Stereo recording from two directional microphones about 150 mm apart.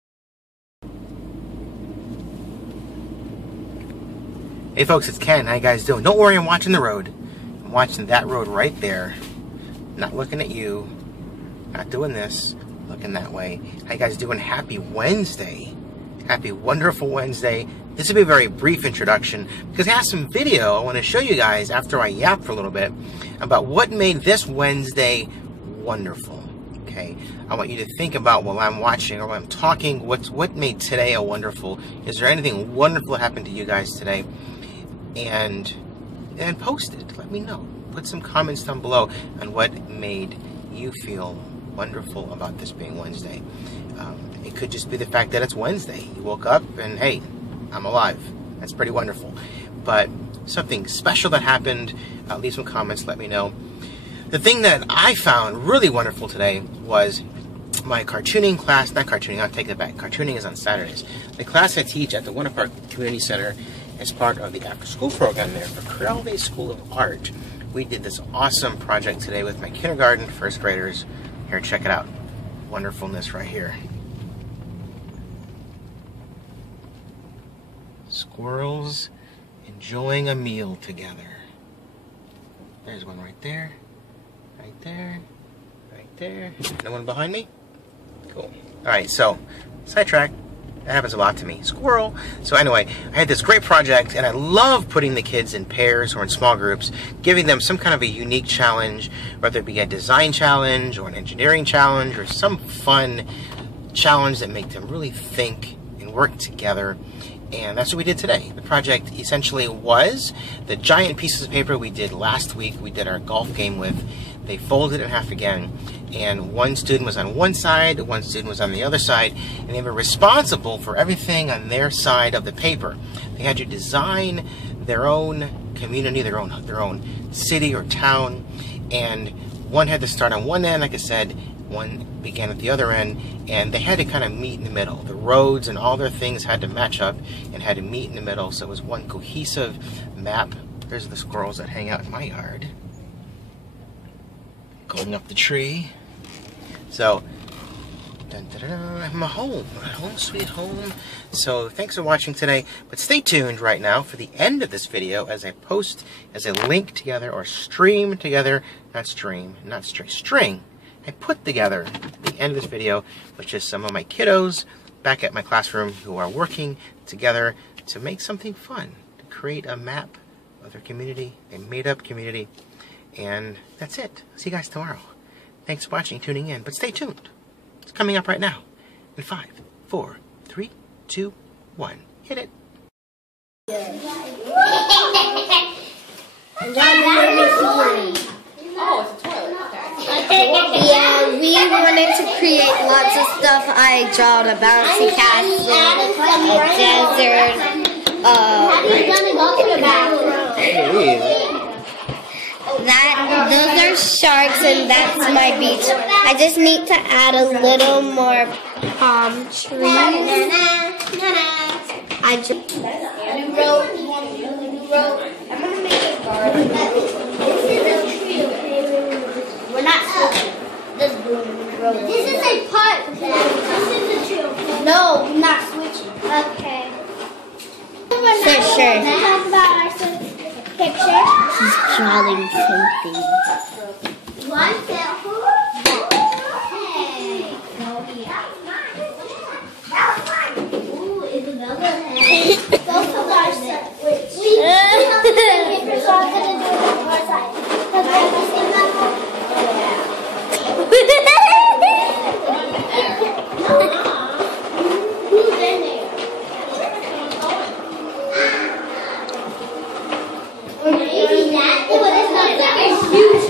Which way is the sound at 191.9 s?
70° right (ahead or behind).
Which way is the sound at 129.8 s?
35° right (ahead or behind).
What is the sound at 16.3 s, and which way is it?
A man's voice, 20° right (ahead or behind).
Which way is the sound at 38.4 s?
20° right (ahead or behind).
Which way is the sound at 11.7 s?
15° right (ahead or behind).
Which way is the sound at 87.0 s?
50° right (ahead or behind).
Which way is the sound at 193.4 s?
75° right (ahead or behind).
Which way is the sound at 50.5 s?
25° right (ahead or behind).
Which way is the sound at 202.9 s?
70° right (ahead or behind).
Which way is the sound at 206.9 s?
35° right (ahead or behind).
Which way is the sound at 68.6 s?
20° right (ahead or behind).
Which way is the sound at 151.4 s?
25° right (ahead or behind).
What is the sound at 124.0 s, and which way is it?
Speech, 35° right (ahead or behind).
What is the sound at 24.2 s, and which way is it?
A man's voice, 20° right (ahead or behind).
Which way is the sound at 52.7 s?
30° right (ahead or behind).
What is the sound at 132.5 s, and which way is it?
Speech, 30° right (ahead or behind).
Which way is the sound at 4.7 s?
15° right (ahead or behind).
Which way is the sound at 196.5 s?
45° right (ahead or behind).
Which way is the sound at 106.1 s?
30° right (ahead or behind).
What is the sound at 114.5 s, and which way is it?
Speech, 30° right (ahead or behind).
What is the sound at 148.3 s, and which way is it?
Speech, 35° right (ahead or behind).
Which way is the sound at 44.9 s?
25° right (ahead or behind).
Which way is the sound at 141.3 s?
10° right (ahead or behind).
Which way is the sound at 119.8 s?
25° right (ahead or behind).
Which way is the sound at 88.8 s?
20° right (ahead or behind).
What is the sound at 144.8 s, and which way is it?
Speech, 40° left (ahead or behind).